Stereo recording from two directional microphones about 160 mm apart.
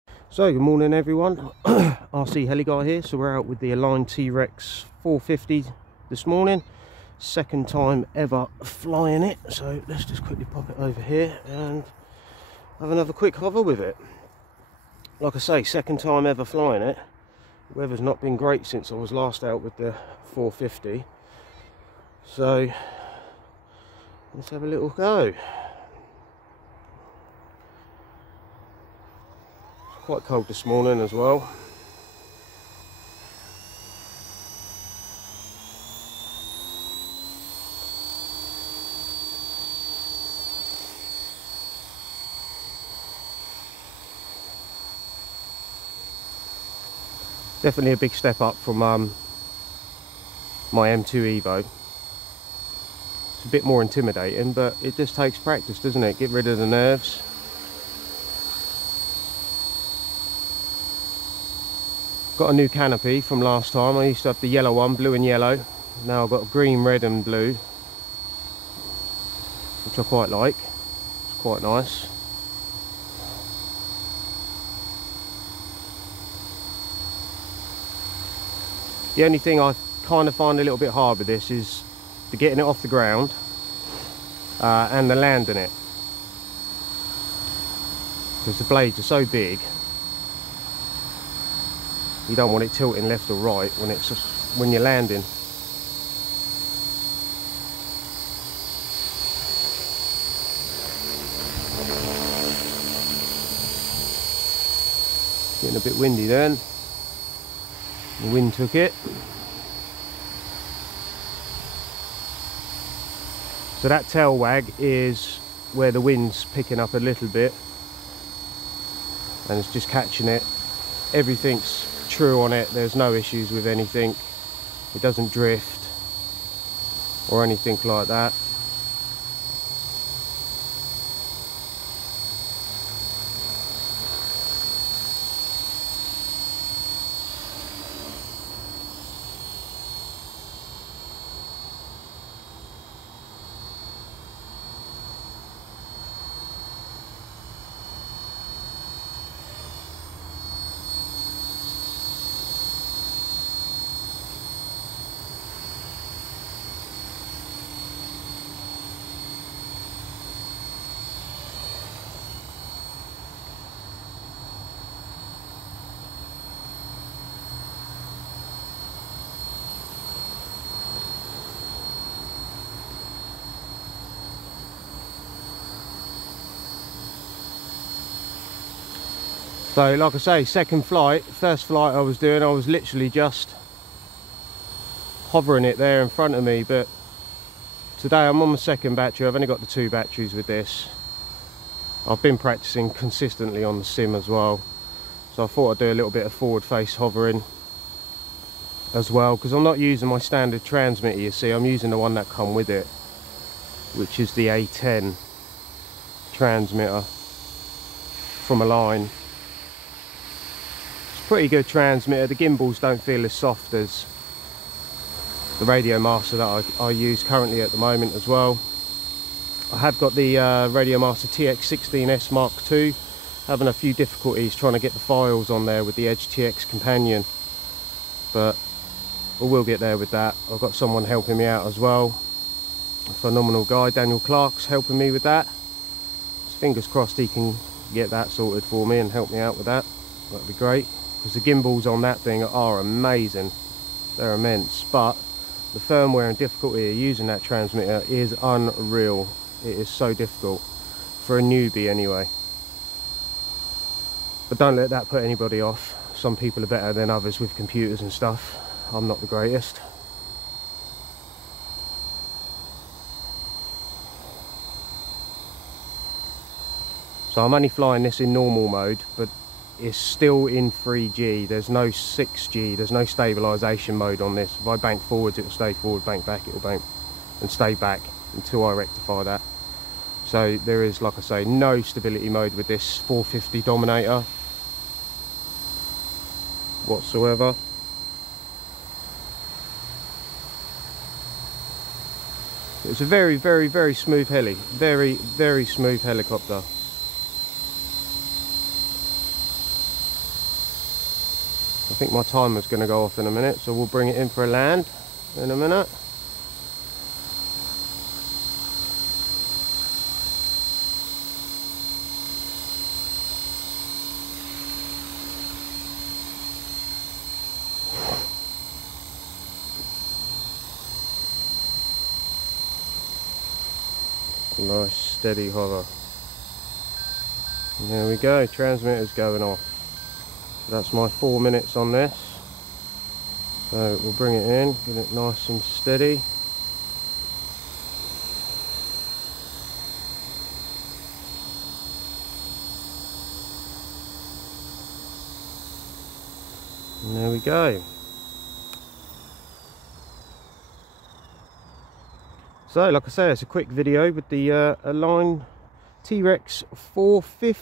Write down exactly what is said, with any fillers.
So good morning everyone, R C Heli-Guy here. So we're out with the Align T-Rex four fifty this morning. Second time ever flying it, so let's just quickly pop it over here and have another quick hover with it. Like I say, second time ever flying it. The weather's not been great since I was last out with the four fifty, so let's have a little go. Quite cold this morning as well. Definitely a big step up from um, my M two Evo. It's a bit more intimidating, but it just takes practice, doesn't it? Get rid of the nerves. Got a new canopy from last time. I used to have the yellow one, blue and yellow. Now I've got green, red and blue, which I quite like. It's quite nice. The only thing I kind of find a little bit hard with this is the getting it off the ground uh, and the landing it, because the blades are so big. You don't want it tilting left or right when it's just, when you're landing. Getting a bit windy then. The wind took it. So that tail wag is where the wind's picking up a little bit, and it's just catching it. Everything's true on it, there's no issues with anything. It doesn't drift or anything like that. So like I say, second flight, first flight I was doing, I was literally just hovering it there in front of me, but today I'm on my second battery. I've only got the two batteries with this. I've been practicing consistently on the sim as well, so I thought I'd do a little bit of forward face hovering as well, because I'm not using my standard transmitter, you see. I'm using the one that come with it, which is the A ten transmitter from Align. It's a pretty good transmitter. The gimbals don't feel as soft as the Radio Master that I, I use currently at the moment as well. I have got the uh, Radio Master T X sixteen S Mark two, having a few difficulties trying to get the files on there with the Edge T X Companion, but we will get there with that. I've got someone helping me out as well, a phenomenal guy, Daniel Clark's helping me with that. So fingers crossed he can get that sorted for me and help me out with that. That'd be great, because the gimbals on that thing are amazing. They're immense, but the firmware and difficulty of using that transmitter is unreal. It is so difficult for a newbie anyway. But don't let that put anybody off. Some people are better than others with computers and stuff. I'm not the greatest. So I'm only flying this in normal mode, but it's still in three G. There's no six G, there's no stabilisation mode on this. If I bank forwards, it'll stay forward, bank back, it'll bank and stay back until I rectify that. So there is, like I say, no stability mode with this four fifty Dominator whatsoever. It's a very, very, very smooth heli. Very, very smooth helicopter. I think my timer's going to go off in a minute, so we'll bring it in for a land in a minute. Nice steady hover. And there we go, transmitter's going off. That's my four minutes on this. So we'll bring it in, get it nice and steady. And there we go. So like I say, it's a quick video with the uh, Align T Rex four fifty.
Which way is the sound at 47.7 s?
25° right (ahead or behind).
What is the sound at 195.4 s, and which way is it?
Cricket, 20° right (ahead or behind).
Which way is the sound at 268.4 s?
35° right (ahead or behind).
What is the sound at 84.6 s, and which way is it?
Speech, 20° right (ahead or behind).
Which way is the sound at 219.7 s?
25° right (ahead or behind).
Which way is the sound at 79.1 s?
20° right (ahead or behind).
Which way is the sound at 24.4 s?
20° right (ahead or behind).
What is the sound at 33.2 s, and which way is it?
Jet engine, 10° right (ahead or behind).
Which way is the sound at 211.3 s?
25° right (ahead or behind).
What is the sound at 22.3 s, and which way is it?
Speech, 20° right (ahead or behind).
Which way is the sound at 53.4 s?
25° right (ahead or behind).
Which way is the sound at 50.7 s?
25° right (ahead or behind).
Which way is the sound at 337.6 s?
10° right (ahead or behind).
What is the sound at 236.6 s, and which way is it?
Speech, 25° right (ahead or behind).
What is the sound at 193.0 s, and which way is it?
Speech, 15° right (ahead or behind).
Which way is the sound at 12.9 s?
20° right (ahead or behind).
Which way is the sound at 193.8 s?
20° right (ahead or behind).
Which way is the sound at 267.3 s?
20° right (ahead or behind).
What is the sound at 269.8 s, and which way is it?
Cricket, 15° right (ahead or behind).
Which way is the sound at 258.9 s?
35° right (ahead or behind).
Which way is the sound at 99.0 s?
5° right (ahead or behind).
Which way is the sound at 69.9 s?
15° right (ahead or behind).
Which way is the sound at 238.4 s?
15° right (ahead or behind).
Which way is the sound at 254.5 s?
20° right (ahead or behind).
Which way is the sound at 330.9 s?
40° right (ahead or behind).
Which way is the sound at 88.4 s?
15° right (ahead or behind).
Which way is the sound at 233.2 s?
20° right (ahead or behind).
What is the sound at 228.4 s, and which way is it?
Speech, 20° right (ahead or behind).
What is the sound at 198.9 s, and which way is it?
Cricket, 20° right (ahead or behind).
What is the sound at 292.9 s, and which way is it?
Speech, 20° right (ahead or behind).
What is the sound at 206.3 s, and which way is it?
Cricket, 25° right (ahead or behind).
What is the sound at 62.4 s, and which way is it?
Speech, 20° right (ahead or behind).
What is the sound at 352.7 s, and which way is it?
Speech, 20° right (ahead or behind).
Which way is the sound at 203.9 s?
15° right (ahead or behind).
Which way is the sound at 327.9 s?
15° right (ahead or behind).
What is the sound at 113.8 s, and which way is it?
Speech, 25° right (ahead or behind).